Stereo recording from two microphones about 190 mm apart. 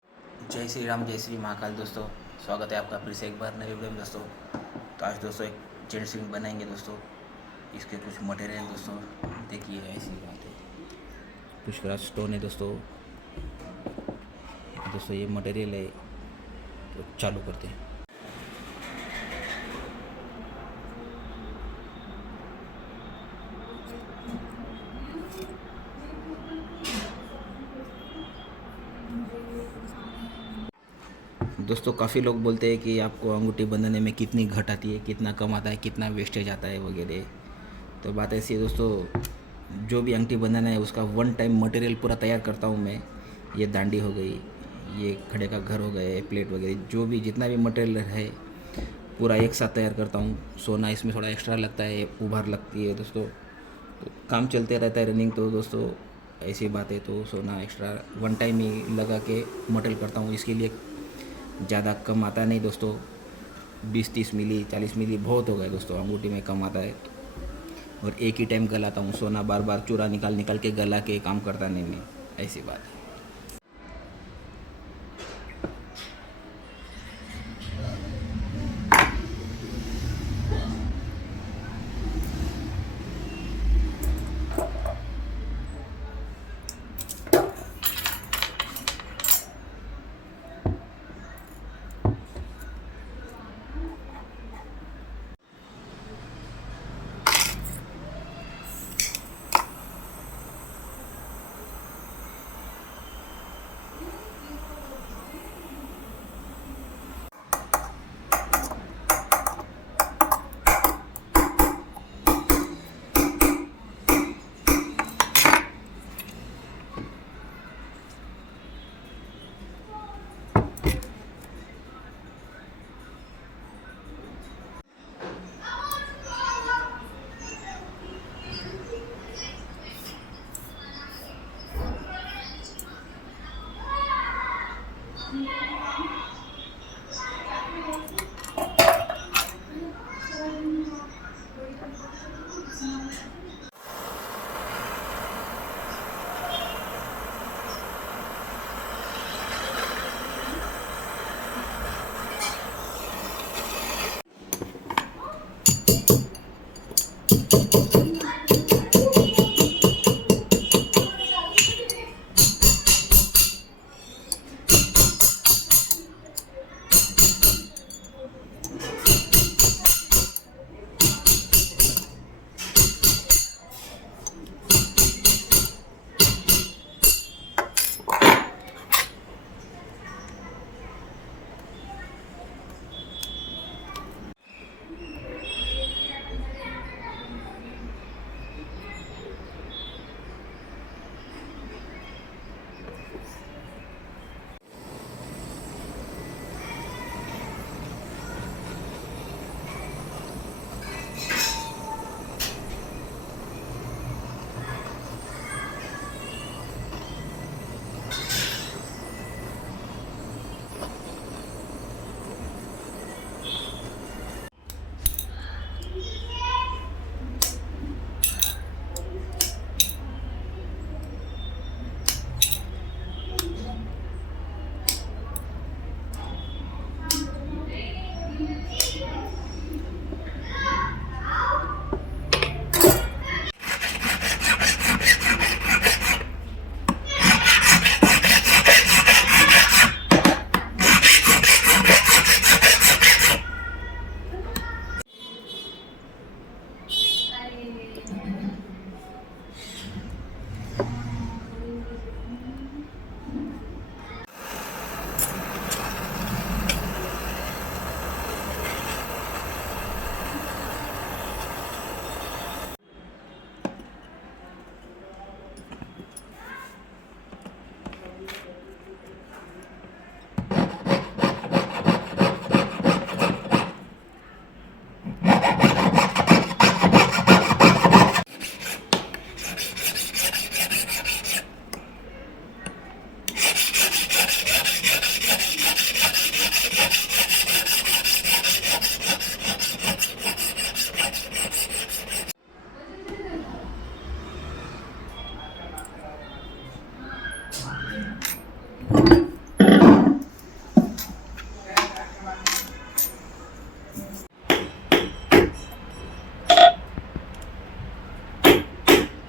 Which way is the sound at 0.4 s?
20° left (ahead or behind).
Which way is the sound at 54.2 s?
40° right (ahead or behind).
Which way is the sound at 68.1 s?
50° right (ahead or behind).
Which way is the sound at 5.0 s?
15° left (ahead or behind).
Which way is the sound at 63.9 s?
55° right (ahead or behind).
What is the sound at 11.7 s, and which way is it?
Speech, 45° right (ahead or behind).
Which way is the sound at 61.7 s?
50° right (ahead or behind).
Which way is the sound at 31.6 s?
65° right (ahead or behind).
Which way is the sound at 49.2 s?
50° right (ahead or behind).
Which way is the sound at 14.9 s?
45° right (ahead or behind).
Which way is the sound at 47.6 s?
55° right (ahead or behind).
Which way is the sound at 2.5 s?
25° left (ahead or behind).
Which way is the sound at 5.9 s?
Centre (ahead or behind).